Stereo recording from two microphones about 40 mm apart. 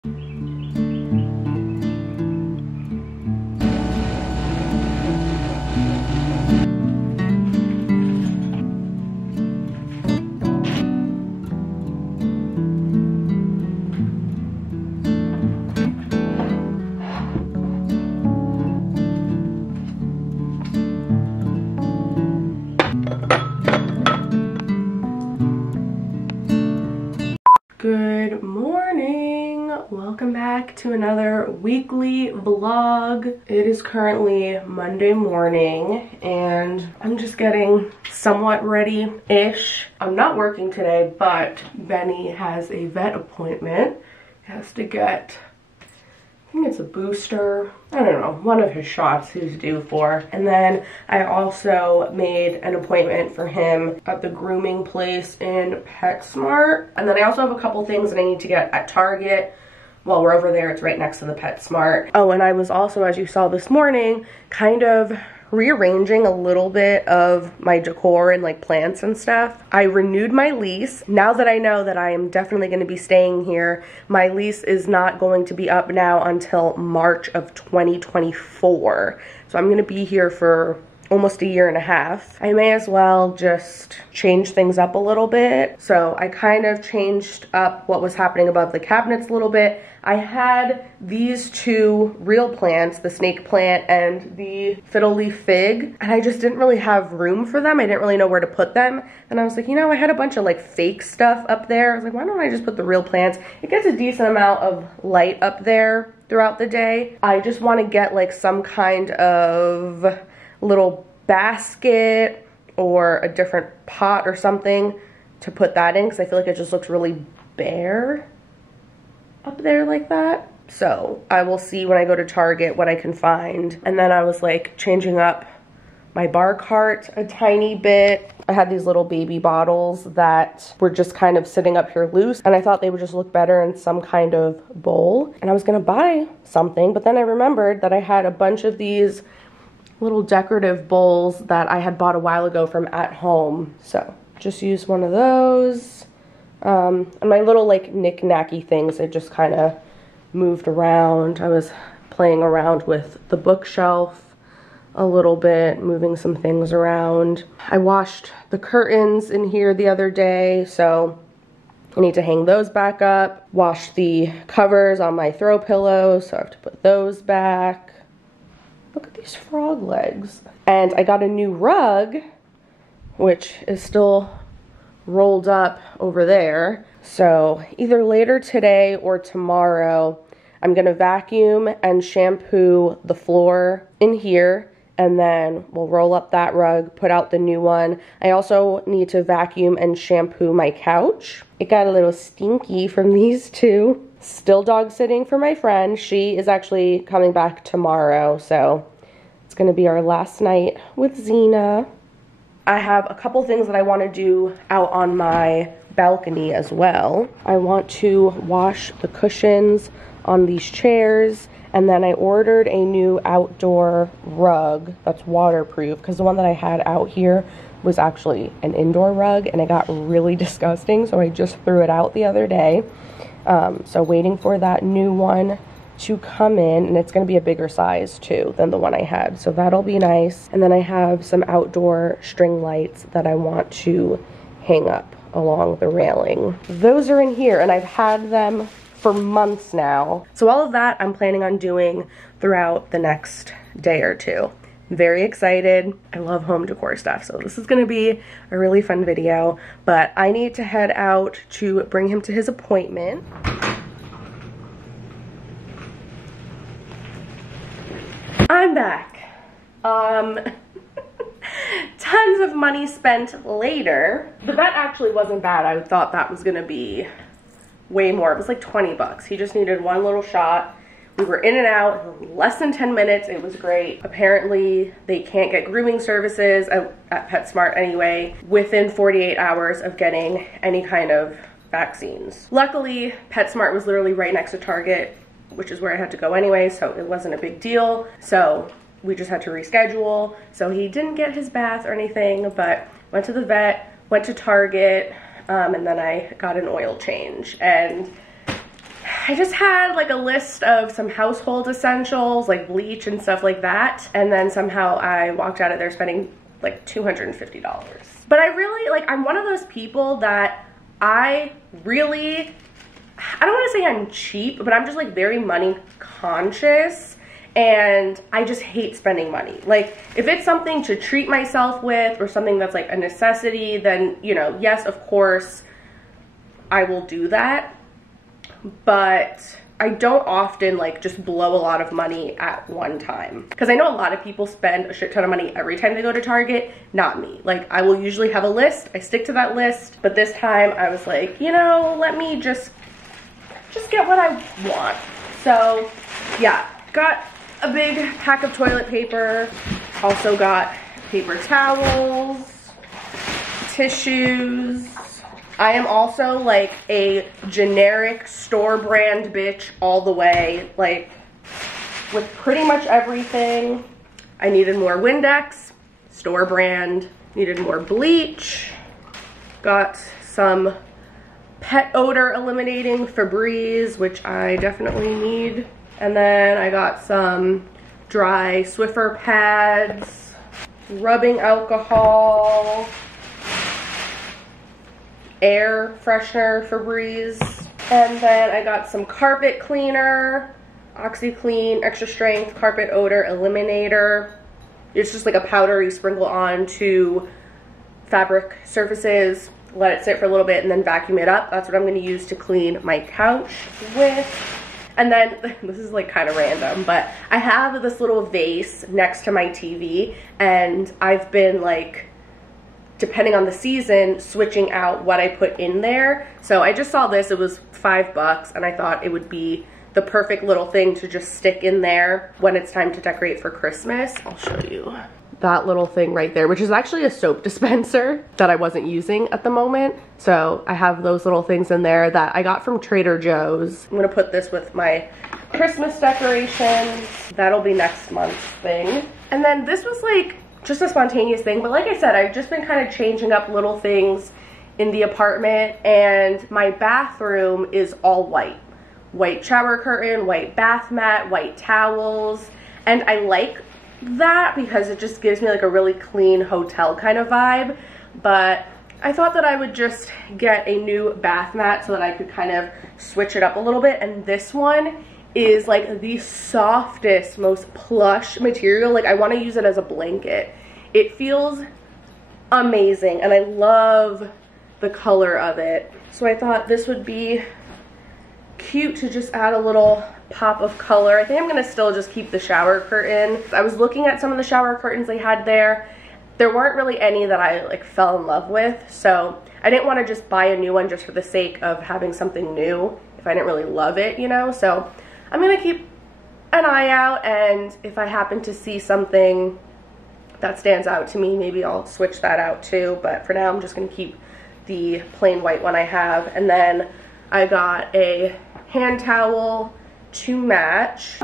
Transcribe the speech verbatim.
Good morning, welcome back to another weekly vlog. It is currently Monday morning and I'm just getting somewhat ready-ish. I'm not working today, but Benny has a vet appointment. He has to get, I think it's a booster, I don't know, one of his shots he's due for. And then I also made an appointment for him at the grooming place in PetSmart. And then I also have a couple things that I need to get at Target. While we're over there, it's right next to the PetSmart. Oh, and I was also, as you saw this morning, kind of rearranging a little bit of my decor and like plants and stuff. I renewed my lease. Now that I know that I am definitely going to be staying here, my lease is not going to be up now until March of twenty twenty-four. So I'm going to be here for almost a year and a half. I may as well just change things up a little bit. So I kind of changed up what was happening above the cabinets a little bit. I had these two real plants, the snake plant and the fiddle leaf fig, and I just didn't really have room for them. I didn't really know where to put them. And I was like, you know, I had a bunch of like fake stuff up there. I was like, why don't I just put the real plants? It gets a decent amount of light up there throughout the day. I just want to get like some kind of little basket or a different pot or something to put that in, because I feel like it just looks really bare up there like that. So I will see when I go to Target what I can find. And then I was like changing up my bar cart a tiny bit. I had these little baby bottles that were just kind of sitting up here loose, and I thought they would just look better in some kind of bowl. And I was gonna buy something, but then I remembered that I had a bunch of these little decorative bowls that I had bought a while ago from At Home. So just use one of those. Um, and my little like knick-knacky things, I just kind of moved around. I was playing around with the bookshelf a little bit, moving some things around. I washed the curtains in here the other day, so I need to hang those back up. Washed the covers on my throw pillows, so I have to put those back. Look at these frog legs. And I got a new rug, which is still rolled up over there. So either later today or tomorrow, I'm gonna vacuum and shampoo the floor in here, and then we'll roll up that rug, put out the new one. I also need to vacuum and shampoo my couch. It got a little stinky from these two. Still dog sitting for my friend. She is actually coming back tomorrow, so it's gonna be our last night with Xena. I have a couple things that I want to do out on my balcony as well. I want to wash the cushions on these chairs, and then I ordered a new outdoor rug that's waterproof, because the one that I had out here was actually an indoor rug and it got really disgusting, so I just threw it out the other day. Um, so waiting for that new one to come in, and it's going to be a bigger size too than the one I had, so that'll be nice. And then I have some outdoor string lights that I want to hang up along the railing. Those are in here, and I've had them for months now. So all of that I'm planning on doing throughout the next day or two. I'm very excited. I love home decor stuff, so this is going to be a really fun video. But I need to head out to bring him to his appointment. I'm back. Um, tons of money spent later. The vet actually wasn't bad. I thought that was gonna be way more. It was like twenty bucks. He just needed one little shot. We were in and out in less than ten minutes. It was great. Apparently, they can't get grooming services at, at PetSmart anyway within forty-eight hours of getting any kind of vaccines. Luckily, PetSmart was literally right next to Target, which is where I had to go anyway, so it wasn't a big deal. So we just had to reschedule. So he didn't get his bath or anything, but went to the vet, went to Target, um, and then I got an oil change. And I just had like a list of some household essentials, like bleach and stuff like that. And then somehow I walked out of there spending like two hundred fifty dollars. But I really, like, I'm one of those people that I really, I don't want to say I'm cheap, but I'm just like very money conscious. And I just hate spending money. Like, if it's something to treat myself with or something that's like a necessity, then, you know, yes, of course, I will do that. But I don't often like just blow a lot of money at one time. Because I know a lot of people spend a shit ton of money every time they go to Target. Not me. Like, I will usually have a list. I stick to that list. But this time I was like, you know, let me just, just get what I want. So, yeah, got a big pack of toilet paper, also got paper towels, tissues. I am also like a generic store brand bitch all the way, like with pretty much everything. I needed more Windex, store brand, needed more bleach, got some pet odor eliminating Febreze, which I definitely need. And then I got some dry Swiffer pads, rubbing alcohol, air freshener Febreze, and then I got some carpet cleaner, OxiClean Extra Strength Carpet Odor Eliminator. It's just like a powder you sprinkle onto fabric surfaces, let it sit for a little bit, and then vacuum it up. That's what I'm going to use to clean my couch with. And then, this is like kind of random, but I have this little vase next to my T V, and I've been like, depending on the season, switching out what I put in there. So I just saw this, it was five bucks, and I thought it would be the perfect little thing to just stick in there when it's time to decorate for Christmas. I'll show you that little thing right there, which is actually a soap dispenser that I wasn't using at the moment. So I have those little things in there that I got from Trader Joe's. I'm gonna put this with my Christmas decorations. That'll be next month's thing. And then this was like just a spontaneous thing, but like I said, I've just been kind of changing up little things in the apartment, and my bathroom is all white. White shower curtain, white bath mat, white towels, and I like that because it just gives me like a really clean hotel kind of vibe. But I thought that I would just get a new bath mat so that I could kind of switch it up a little bit, and this one is like the softest, most plush material. Like, I want to use it as a blanket. It feels amazing, and I love the color of it. So I thought this would be cute to just add a little pop of color. I think I'm gonna still just keep the shower curtain. I was looking at some of the shower curtains they had there. There weren't really any that I like fell in love with, so I didn't want to just buy a new one just for the sake of having something new if I didn't really love it, you know. So I'm gonna keep an eye out, and if I happen to see something that stands out to me, maybe I'll switch that out too. But for now, I'm just gonna keep the plain white one I have. And then I got a hand towel to match.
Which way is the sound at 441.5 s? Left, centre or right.
Right.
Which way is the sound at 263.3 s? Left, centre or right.
Left.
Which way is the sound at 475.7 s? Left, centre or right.
Right.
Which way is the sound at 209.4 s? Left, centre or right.
Left.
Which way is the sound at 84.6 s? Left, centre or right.
Right.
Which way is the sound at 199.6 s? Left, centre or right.
Centre.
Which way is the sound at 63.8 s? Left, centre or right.
Centre.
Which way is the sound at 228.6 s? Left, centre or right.
Centre.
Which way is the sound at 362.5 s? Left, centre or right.
Left.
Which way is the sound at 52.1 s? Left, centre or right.
Right.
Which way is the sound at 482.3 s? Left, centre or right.
Centre.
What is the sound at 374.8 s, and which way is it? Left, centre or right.
Speech, left.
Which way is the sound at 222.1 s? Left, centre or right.
Centre.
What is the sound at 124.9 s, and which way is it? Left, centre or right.
Speech, left.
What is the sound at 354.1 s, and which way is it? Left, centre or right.
Speech, right.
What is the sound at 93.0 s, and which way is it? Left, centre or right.
A woman's voice, right.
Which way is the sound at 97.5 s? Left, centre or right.
Centre.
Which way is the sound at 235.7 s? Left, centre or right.
Centre.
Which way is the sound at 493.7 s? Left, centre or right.
Right.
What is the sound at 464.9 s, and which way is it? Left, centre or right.
A woman's voice, right.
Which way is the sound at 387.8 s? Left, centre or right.
Left.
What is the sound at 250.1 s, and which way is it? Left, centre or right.
A woman's voice, right.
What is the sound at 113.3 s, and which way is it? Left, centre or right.
A woman's voice, right.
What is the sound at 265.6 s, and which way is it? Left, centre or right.
A woman's voice, left.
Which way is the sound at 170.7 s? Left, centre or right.
Centre.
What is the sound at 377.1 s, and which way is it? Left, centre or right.
Speech, right.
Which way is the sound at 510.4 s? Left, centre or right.
Right.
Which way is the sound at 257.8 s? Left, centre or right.
Left.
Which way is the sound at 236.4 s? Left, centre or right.
Left.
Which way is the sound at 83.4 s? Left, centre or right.
Right.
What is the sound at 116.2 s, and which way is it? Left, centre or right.
Speech, right.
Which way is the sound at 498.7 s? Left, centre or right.
Centre.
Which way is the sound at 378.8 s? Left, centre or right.
Right.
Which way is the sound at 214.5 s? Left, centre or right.
Left.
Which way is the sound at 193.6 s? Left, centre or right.
Centre.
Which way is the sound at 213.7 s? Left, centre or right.
Left.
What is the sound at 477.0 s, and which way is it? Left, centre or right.
A woman's voice, right.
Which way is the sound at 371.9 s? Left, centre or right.
Right.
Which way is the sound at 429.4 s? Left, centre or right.
Centre.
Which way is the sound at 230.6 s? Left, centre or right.
Centre.